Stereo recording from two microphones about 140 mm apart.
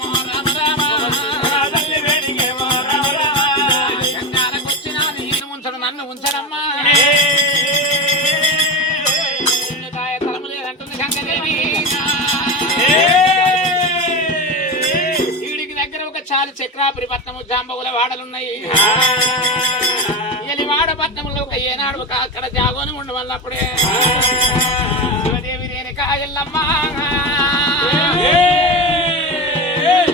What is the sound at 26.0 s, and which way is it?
Music, 25° left (ahead or behind).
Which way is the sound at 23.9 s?
40° left (ahead or behind).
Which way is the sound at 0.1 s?
35° left (ahead or behind).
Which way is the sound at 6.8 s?
55° left (ahead or behind).